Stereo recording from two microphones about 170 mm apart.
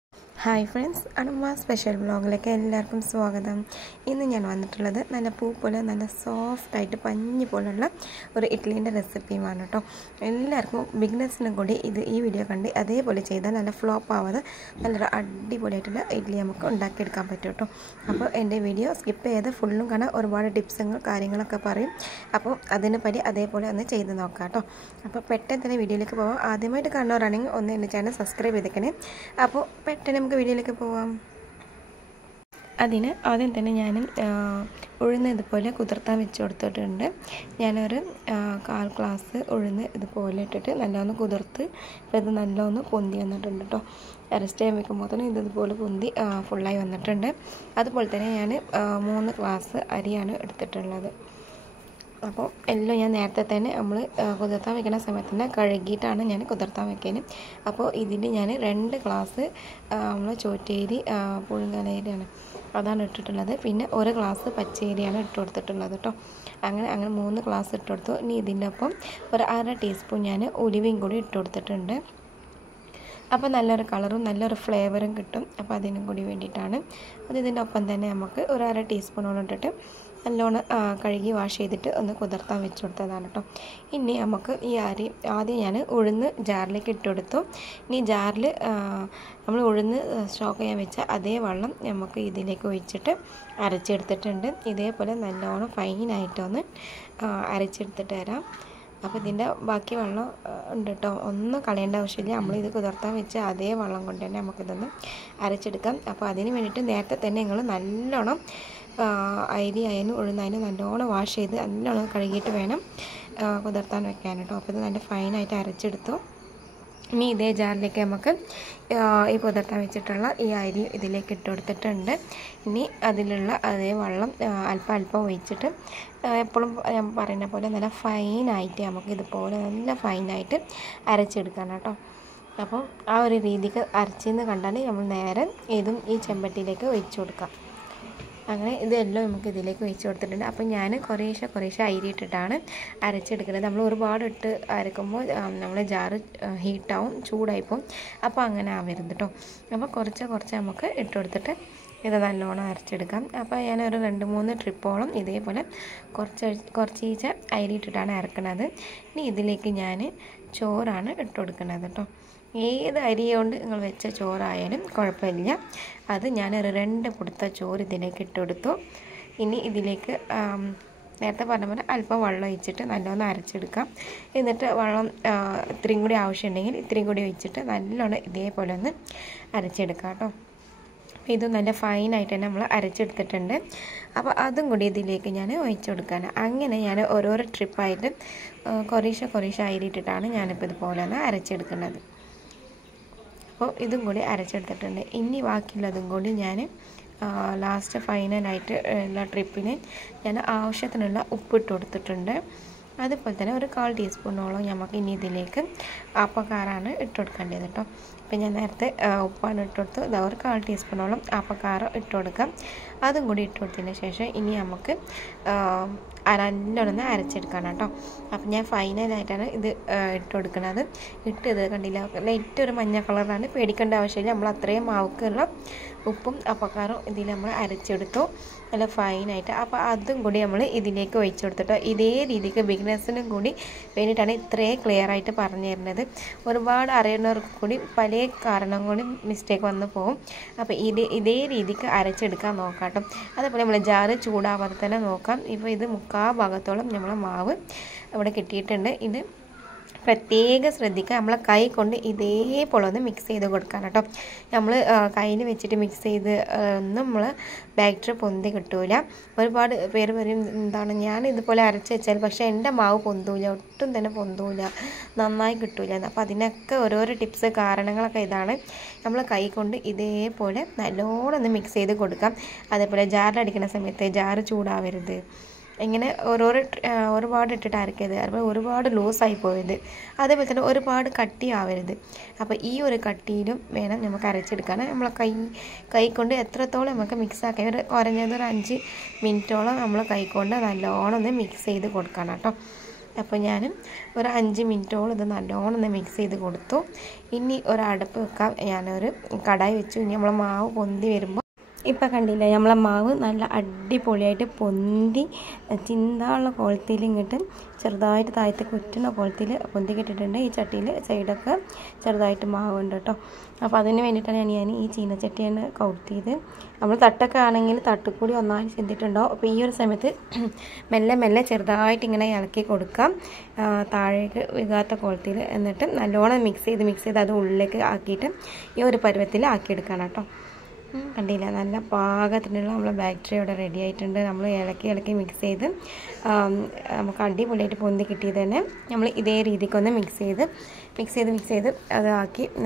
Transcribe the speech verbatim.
Hi friends, അണുമ്മ special വ്ളോഗിലേക്ക് എല്ലാവർക്കും സ്വാഗതം. ഇന്ന് ഞാൻ വന്നിട്ടുള്ളത് നല്ല പൂ പോലെ നല്ല സോഫ്റ്റായിട്ട് പഞ്ഞി പോലുള്ള ഒരു ഇഡ്ഡലീൻ്റെ റെസിപ്പിയുമാണ് കേട്ടോ. എല്ലാവർക്കും ബിഗിനേഴ്സിനും കൂടി ഇത് ഈ വീഡിയോ കണ്ട് അതേപോലെ ചെയ്താൽ നല്ല ഫ്ലോപ്പ് ആവാതെ നല്ലൊരു അടിപൊളിയായിട്ടുള്ള ഇഡ്ഡലി നമുക്ക് ഉണ്ടാക്കിയെടുക്കാൻ പറ്റും കേട്ടോ. അപ്പോൾ എൻ്റെ വീഡിയോ സ്കിപ്പ് ചെയ്ത് ഫുള്ളും കാണാൻ ഒരുപാട് ടിപ്സും കാര്യങ്ങളൊക്കെ പറയും. അപ്പോൾ അതിനെപ്പറ്റി അതേപോലെ ഒന്ന് ചെയ്ത് നോക്കാം കേട്ടോ. അപ്പോൾ പെട്ടെന്ന് തന്നെ വീഡിയോയിലേക്ക് പോകാം. ആദ്യമായിട്ട് കാണുന്നവരാണെങ്കിൽ ഒന്ന് എൻ്റെ ചാനൽ സബ്സ്ക്രൈബ് ചെയ്തേക്കണേ. അപ്പോൾ പെട്ടെന്ന് നമുക്ക് വീഡിയോയിലേക്ക് പോവാം. അതിന് ആദ്യം തന്നെ ഞാൻ ഉഴുന്ന് ഇതുപോലെ കുതിർത്താൻ വെച്ച് കൊടുത്തിട്ടുണ്ട്. ഞാനൊരു കാൽ ഗ്ലാസ് ഉഴുന്ന് ഇതുപോലെ ഇട്ടിട്ട് നല്ലൊന്ന് കുതിർത്ത് അപ്പോൾ ഇത് നല്ലൊന്ന് പൊന്തി വന്നിട്ടുണ്ട് കേട്ടോ. റെസ്റ്റ് ചെയ്യാൻ വെക്കുമ്പോൾ തന്നെ ഇതുപോലെ പൊന്തി ഫുള്ളായി വന്നിട്ടുണ്ട്. അതുപോലെ തന്നെ ഞാൻ മൂന്ന് ഗ്ലാസ് അരിയാണ് എടുത്തിട്ടുള്ളത്. അപ്പോൾ എല്ലാം ഞാൻ നേരത്തെ തന്നെ നമ്മൾ കുതിർത്താൻ വെക്കുന്ന സമയത്ത് തന്നെ കഴുകിയിട്ടാണ് ഞാൻ കുതിർത്താൻ വെക്കുന്നത്. അപ്പോൾ ഇതിൽ ഞാൻ രണ്ട് ഗ്ലാസ് നമ്മൾ ചോറ്റേരി പുഴുങ്ങലരിയാണ് അതാണ് ഇട്ടിട്ടുള്ളത്. പിന്നെ ഒരു ഗ്ലാസ് പച്ചരിയാണ് ഇട്ട് കൊടുത്തിട്ടുള്ളത് കേട്ടോ. അങ്ങനെ അങ്ങനെ മൂന്ന് ഗ്ലാസ് ഇട്ട് കൊടുത്തു. ഇനി ഇതിൻ്റെ ഒപ്പം ഒരു അര ടീസ്പൂൺ ഞാൻ ഉലുവയും കൂടി ഇട്ട് കൊടുത്തിട്ടുണ്ട്. അപ്പോൾ നല്ലൊരു കളറും നല്ലൊരു ഫ്ലേവറും കിട്ടും. അപ്പോൾ അതിനും കൂടി വേണ്ടിയിട്ടാണ്. അത് ഇതിൻ്റെ ഒപ്പം തന്നെ നമുക്ക് ഒരു അര ടീസ്പൂണോളം ഇട്ടിട്ട് നല്ലോണം കഴുകി വാഷ് ചെയ്തിട്ട് ഒന്ന് കുതിർത്താൻ വെച്ച് കൊടുത്തതാണ് കേട്ടോ. ഇനി നമുക്ക് ഈ അരി ആദ്യം ഞാൻ ഉഴുന്ന് ജാറിലേക്ക് ഇട്ട് കൊടുത്തു. ഇനി ജാറിൽ നമ്മൾ ഉഴുന്ന് സ്റ്റോക്ക് ചെയ്യാൻ വെച്ച അതേ വെള്ളം നമുക്ക് ഇതിലേക്ക് ഒഴിച്ചിട്ട് അരച്ചെടുത്തിട്ടുണ്ട്. ഇതേപോലെ നല്ലോണം ഫൈനായിട്ടൊന്ന് അരച്ചെടുത്തിട്ട് തരാം. അപ്പോൾ ഇതിൻ്റെ ബാക്കി വെള്ളം ഉണ്ട് കേട്ടോ, ഒന്നും കളയേണ്ട ആവശ്യമില്ല. നമ്മളിത് കുതിർത്താൻ വെച്ച് അതേ വെള്ളം കൊണ്ട് തന്നെ നമുക്കിതൊന്ന് അരച്ചെടുക്കാം. അപ്പോൾ അതിന് വേണ്ടിയിട്ട് നേരത്തെ തന്നെ നിങ്ങൾ നല്ലോണം അരി ആയാലും ഉഴുന്നായാലും നല്ലോണം വാഷ് ചെയ്ത് നല്ലോണം കഴുകിയിട്ട് വേണം കുതിർത്താൻ വെക്കാൻ കേട്ടോ. അപ്പോൾ ഇത് നല്ല ഫൈനായിട്ട് അരച്ചെടുത്തു. ഇനി ഇതേ ജാറിലേക്ക് നമുക്ക് ഈ കുതിർത്താൻ വെച്ചിട്ടുള്ള ഈ അരി ഇതിലേക്ക് ഇട്ട് കൊടുത്തിട്ടുണ്ട്. ഇനി അതിലുള്ള അതേ വെള്ളം അല്പം അല്പം ഒഴിച്ചിട്ട് എപ്പോഴും ഞാൻ പറയുന്ന പോലെ നല്ല ഫൈനായിട്ട് നമുക്ക് ഇതുപോലെ നല്ല ഫൈനായിട്ട് അരച്ചെടുക്കണം കേട്ടോ. അപ്പം ആ ഒരു രീതിക്ക് അരച്ചെന്ന് കണ്ടാൽ നമ്മൾ നേരെ ഇതും ഈ ചെമ്പട്ടിയിലേക്ക് ഒഴിച്ചു കൊടുക്കാം. അങ്ങനെ ഇതെല്ലാം നമുക്ക് ഇതിലേക്ക് ഒഴിച്ച് കൊടുത്തിട്ടുണ്ട്. അപ്പോൾ ഞാൻ കുറേശ്ശെ കുറേശ്ശെ അരി ഇട്ടിട്ടാണ് അരച്ചെടുക്കുന്നത്. നമ്മൾ ഒരുപാട് ഇട്ട് അരക്കുമ്പോൾ നമ്മൾ ജാറ് ഹീറ്റാവും, ചൂടായിപ്പോവും. അപ്പോൾ അങ്ങനെ ആവരുത് കേട്ടോ. അപ്പോൾ കുറച്ച് കുറച്ച് നമുക്ക് ഇട്ട് കൊടുത്തിട്ട് ഇത് നല്ലോണം അരച്ചെടുക്കാം. അപ്പോൾ ഞാനൊരു രണ്ട് മൂന്ന് ട്രിപ്പോളം ഇതേപോലെ കുറച്ച് കുറച്ച് ഈച്ച അരി ഇട്ടിട്ടാണ് അരക്കുന്നത്. ഇനി ഇതിലേക്ക് ഞാൻ ചോറാണ് ഇട്ട് കൊടുക്കുന്നത് കേട്ടോ. ഏത് അരി കൊണ്ട് നിങ്ങൾ വെച്ച ചോറായാലും കുഴപ്പമില്ല. അത് ഞാനൊരു രണ്ട് പൊടുത്ത ചോറ് ഇതിലേക്ക് ഇട്ട് കൊടുത്തു. ഇനി ഇതിലേക്ക് നേരത്തെ പറഞ്ഞ പോലെ അല്പം വെള്ളം ഒഴിച്ചിട്ട് നല്ലോണം അരച്ചെടുക്കാം. എന്നിട്ട് വെള്ളം ഇത്രയും കൂടി ആവശ്യമുണ്ടെങ്കിൽ ഇത്രയും കൂടി ഒഴിച്ചിട്ട് നല്ലോണം ഇതേപോലെ ഒന്ന് അരച്ചെടുക്കാം കേട്ടോ. ഇത് നല്ല ഫൈനായിട്ട് തന്നെ നമ്മൾ അരച്ചെടുത്തിട്ടുണ്ട്. അപ്പോൾ അതും കൂടി ഇതിലേക്ക് ഞാൻ ഒഴിച്ചു കൊടുക്കുകയാണ്. അങ്ങനെ ഞാൻ ഓരോരോ ട്രിപ്പായിട്ട് കുറേശ്ശെ കുറേശ്ശെ അരിയിട്ടിട്ടാണ് ഞാനിപ്പോൾ ഇതുപോലെ ഒന്ന് അരച്ചെടുക്കുന്നത്. അപ്പോൾ ഇതും കൂടി അരച്ചെടുത്തിട്ടുണ്ട്. ഇനി ബാക്കിയുള്ളതും കൂടി ഞാൻ ലാസ്റ്റ് ഫൈനലായിട്ട് ഉള്ള ട്രിപ്പിന് ഞാൻ ആവശ്യത്തിനുള്ള ഉപ്പിട്ട് കൊടുത്തിട്ടുണ്ട്. അതുപോലെ തന്നെ ഒരു കാൽ ടീസ്പൂണോളം നമുക്ക് ഇനി ഇതിലേക്ക് ആപ്പക്കാറാണ് ഇട്ട് കൊടുക്കേണ്ടത് കേട്ടോ. അപ്പോൾ ഞാൻ നേരത്തെ ഉപ്പാണ് ഇട്ട് കൊടുത്തു. ഇതാ ഒരു കാൽ ടീസ്പൂണോളം ആപ്പക്കാറ് ഇട്ട് കൊടുക്കാം. അതും കൂടി ഇട്ട് കൊടുത്തതിന് ശേഷം ഇനി നമുക്ക് നല്ലോണം അരച്ചെടുക്കണം കേട്ടോ. അപ്പം ഞാൻ ഫൈനലായിട്ടാണ് ഇത് ഇട്ട് കൊടുക്കുന്നത്. ഇട്ടത് കണ്ടില്ല, ലൈറ്റ് ഒരു മഞ്ഞ കളറാണ്, പേടിക്കേണ്ട ആവശ്യമില്ല. നമ്മൾ അത്രയും മാവുക്കുള്ള ഉപ്പും അപ്പക്കാറും ഇതിൽ നമ്മൾ അരച്ചെടുത്തു നല്ല ഫൈനായിട്ട്. അപ്പോൾ അതും കൂടി നമ്മൾ ഇതിലേക്ക് ഒഴിച്ചു കൊടുത്തിട്ടോ. ഇതേ രീതിക്ക് ബിഗിനേഴ്സിനും കൂടി വേണ്ടിയിട്ടാണ് ഇത്രയും ക്ലിയർ ആയിട്ട് പറഞ്ഞു തരുന്നത്. ഒരുപാട് അറിയുന്നവർക്ക് കൂടി പല കാരണം കൂടി മിസ്റ്റേക്ക് വന്ന് പോകും. അപ്പോൾ ഇത് ഇതേ രീതിക്ക് അരച്ചെടുക്കാൻ നോക്കാം കേട്ടോ. അതേപോലെ നമ്മൾ ജാറ് ചൂടാവാതെ തന്നെ നോക്കാം. ഇപ്പോൾ ഇത് മുക്കാ ഭാഗത്തോളം നമ്മൾ മാവ് ഇവിടെ കിട്ടിയിട്ടുണ്ട്. ഇത് പ്രത്യേകം ശ്രദ്ധിക്കുക, നമ്മളെ കൈ കൊണ്ട് ഇതേപോലെ ഒന്ന് മിക്സ് ചെയ്ത് കൊടുക്കാൻ കേട്ടോ. നമ്മൾ കയ്യിൽ വെച്ചിട്ട് മിക്സ് ചെയ്ത് ഒന്നും നമ്മൾ ബാറ്ററി പൊന്തി കിട്ടൂല. ഒരുപാട് പേര് പറയും എന്താണ് ഞാൻ ഇതുപോലെ അരച്ച് വെച്ചാൽ പക്ഷേ എൻ്റെ മാവ് പൊന്തൂല, ഒട്ടും തന്നെ പൊന്തൂല, നന്നായി കിട്ടൂല. അപ്പോൾ അതിനൊക്കെ ഓരോരോ ടിപ്സ് കാരണങ്ങളൊക്കെ ഇതാണ്. നമ്മൾ കൈ കൊണ്ട് ഇതേപോലെ നല്ലോണം ഒന്ന് മിക്സ് ചെയ്ത് കൊടുക്കാം. അതേപോലെ ജാറിലടിക്കുന്ന സമയത്ത് ജാറ് ചൂടാവരുത്. ഇങ്ങനെ ഓരോരോ ഒരുപാട് ഇട്ടിട്ട് അരക്കരുത്, അതുപോലെ ഒരുപാട് ലൂസായി പോയത്, അതേപോലെ തന്നെ ഒരുപാട് കട്ടി ആവരുത്. അപ്പോൾ ഈ ഒരു കട്ടിയിലും വേണം നമുക്ക് അരച്ചെടുക്കാൻ. നമ്മളെ കൈ കൈ കൊണ്ട് എത്രത്തോളം നമുക്ക് മിക്സ് ആക്കാൻ ഒരു കുറഞ്ഞത് ഒരു അഞ്ച് മിനിറ്റോളം നമ്മൾ കൈ കൊണ്ട് നല്ലോണം ഒന്ന് മിക്സ് ചെയ്ത് കൊടുക്കണം കേട്ടോ. അപ്പോൾ ഞാൻ ഒരു അഞ്ച് മിനിറ്റോളം ഇത് നല്ലോണം ഒന്ന് മിക്സ് ചെയ്ത് കൊടുത്തു. ഇനി ഒരു അടുപ്പ് വെക്കാം. ഞാനൊരു കടായി വെച്ചു. ഇനി നമ്മളെ മാവ് പൊന്തി വരുമ്പോൾ ഇപ്പം കണ്ടില്ല, നമ്മളെ മാവ് നല്ല അടിപൊളിയായിട്ട് പൊന്തി ചിന്താനുള്ള കോളത്തിൽ ഇങ്ങോട്ട് ചെറുതായിട്ട് താഴത്തെ കുറ്റുന്ന കോളത്തിൽ പൊന്തി കിട്ടിയിട്ടുണ്ട്. ഈ ചട്ടിയിൽ സൈഡൊക്കെ ചെറുതായിട്ട് മാവുണ്ട് കേട്ടോ. അപ്പോൾ അതിന് വേണ്ടിയിട്ടാണ് ഞാൻ ഈ ചീനച്ചട്ടിയാണ് കൗട്ടിയത്. നമ്മൾ തട്ടൊക്കെ ആണെങ്കിൽ തട്ടുകൂടി ഒന്നായി ചിന്തിട്ടുണ്ടാവും. അപ്പോൾ ഈ ഒരു സമയത്ത് മെല്ലെ മെല്ലെ ചെറുതായിട്ട് ഇങ്ങനെ ഇളക്കി കൊടുക്കാം താഴേക്ക് വികാത്ത കോളത്തിൽ. എന്നിട്ട് നല്ലോണം മിക്സ് ചെയ്ത് മിക്സ് ചെയ്ത് അത് ഉള്ളിലേക്ക് ആക്കിയിട്ട് ഈ ഒരു പരുവത്തിൽ ആക്കിയെടുക്കണം കേട്ടോ. കണ്ടില്ല, നല്ല പാകത്തിനുള്ള നമ്മളെ ബാറ്ററി ഇവിടെ റെഡി ആയിട്ടുണ്ട്. നമ്മൾ ഇളക്കി ഇളക്കി മിക്സ് ചെയ്ത് നമുക്ക് അടിപൊളിയായിട്ട് പൊന്തി കിട്ടിയത് തന്നെ നമ്മൾ ഇതേ രീതിക്കൊന്ന് മിക്സ് ചെയ്ത് മിക്സ് ചെയ്ത് മിക്സ് ചെയ്ത് അത് ആക്കി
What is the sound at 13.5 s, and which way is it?
A woman's voice, 5° left (ahead or behind).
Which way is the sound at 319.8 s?
10° right (ahead or behind).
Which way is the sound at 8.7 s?
65° right (ahead or behind).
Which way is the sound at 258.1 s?
5° right (ahead or behind).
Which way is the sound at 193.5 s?
10° left (ahead or behind).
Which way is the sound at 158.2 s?
5° left (ahead or behind).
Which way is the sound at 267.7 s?
10° left (ahead or behind).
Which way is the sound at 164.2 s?
10° right (ahead or behind).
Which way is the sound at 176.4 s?
5° right (ahead or behind).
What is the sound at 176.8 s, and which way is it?
A woman's voice, 5° left (ahead or behind).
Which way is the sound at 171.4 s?
10° left (ahead or behind).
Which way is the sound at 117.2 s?
Centre (ahead or behind).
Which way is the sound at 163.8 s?
10° left (ahead or behind).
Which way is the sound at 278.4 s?
Centre (ahead or behind).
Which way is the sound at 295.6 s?
10° left (ahead or behind).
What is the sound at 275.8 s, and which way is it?
Speech, 5° left (ahead or behind).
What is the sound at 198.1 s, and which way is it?
Speech, centre (ahead or behind).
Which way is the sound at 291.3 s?
5° right (ahead or behind).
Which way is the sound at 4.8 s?
60° right (ahead or behind).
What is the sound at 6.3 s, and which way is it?
A woman's voice, 5° right (ahead or behind).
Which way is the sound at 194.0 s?
5° right (ahead or behind).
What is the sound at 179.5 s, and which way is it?
A woman's voice, 5° right (ahead or behind).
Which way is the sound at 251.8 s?
Centre (ahead or behind).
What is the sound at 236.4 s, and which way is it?
A woman's voice, 10° left (ahead or behind).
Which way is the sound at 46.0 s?
Centre (ahead or behind).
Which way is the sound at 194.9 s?
5° right (ahead or behind).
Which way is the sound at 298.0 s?
15° left (ahead or behind).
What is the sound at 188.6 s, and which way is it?
A woman's voice, 15° left (ahead or behind).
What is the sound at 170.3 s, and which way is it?
A woman's voice, 10° left (ahead or behind).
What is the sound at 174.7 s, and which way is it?
A woman's voice, centre (ahead or behind).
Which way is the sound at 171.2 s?
10° right (ahead or behind).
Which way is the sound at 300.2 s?
10° left (ahead or behind).